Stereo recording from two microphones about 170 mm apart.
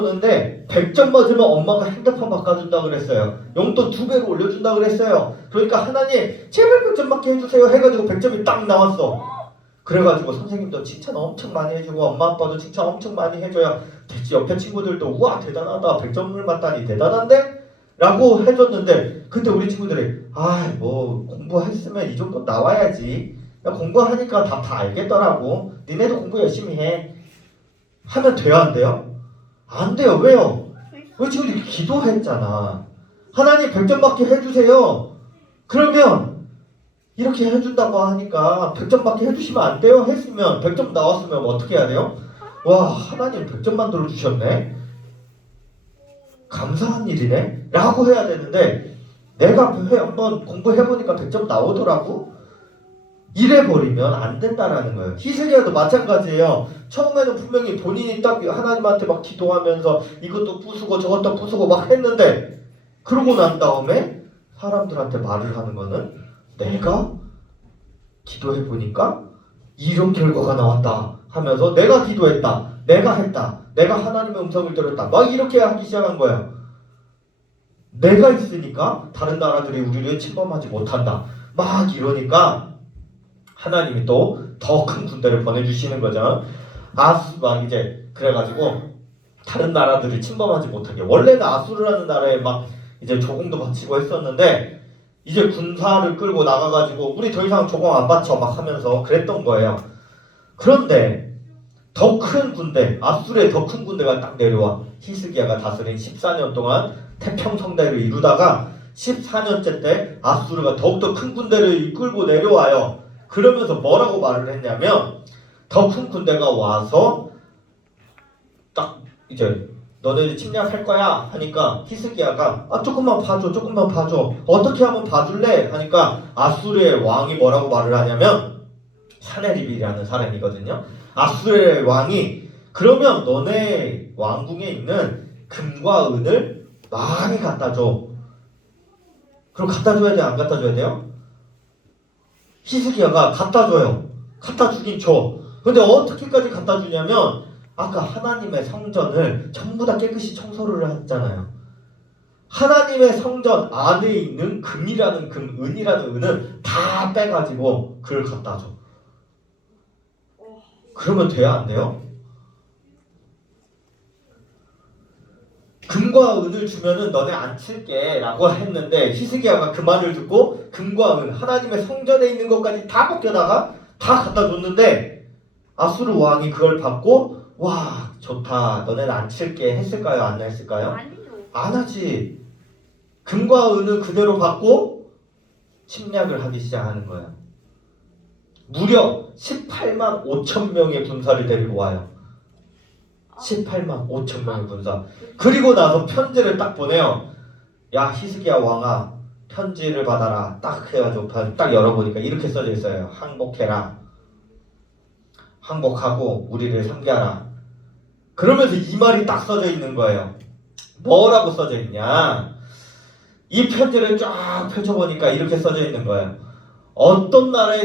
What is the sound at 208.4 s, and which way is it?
Speech, 25° right (ahead or behind).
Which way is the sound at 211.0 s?
25° right (ahead or behind).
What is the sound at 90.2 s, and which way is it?
A man's voice, 25° right (ahead or behind).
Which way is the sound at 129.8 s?
25° right (ahead or behind).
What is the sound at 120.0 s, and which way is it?
A man's voice, 25° right (ahead or behind).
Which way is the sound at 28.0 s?
25° right (ahead or behind).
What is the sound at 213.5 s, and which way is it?
Speech, 25° right (ahead or behind).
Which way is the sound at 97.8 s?
25° right (ahead or behind).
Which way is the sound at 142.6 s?
25° right (ahead or behind).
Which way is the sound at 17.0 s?
25° right (ahead or behind).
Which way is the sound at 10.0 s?
25° right (ahead or behind).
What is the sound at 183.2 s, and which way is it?
A man's voice, 25° right (ahead or behind).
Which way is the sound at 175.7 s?
25° right (ahead or behind).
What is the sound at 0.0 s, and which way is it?
A man's voice, 25° right (ahead or behind).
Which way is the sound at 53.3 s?
25° right (ahead or behind).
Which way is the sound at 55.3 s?
25° right (ahead or behind).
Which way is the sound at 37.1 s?
25° right (ahead or behind).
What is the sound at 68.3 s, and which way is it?
A man's voice, 25° right (ahead or behind).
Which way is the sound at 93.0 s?
25° right (ahead or behind).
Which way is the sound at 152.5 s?
25° right (ahead or behind).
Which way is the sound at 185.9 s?
25° right (ahead or behind).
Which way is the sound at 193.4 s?
25° right (ahead or behind).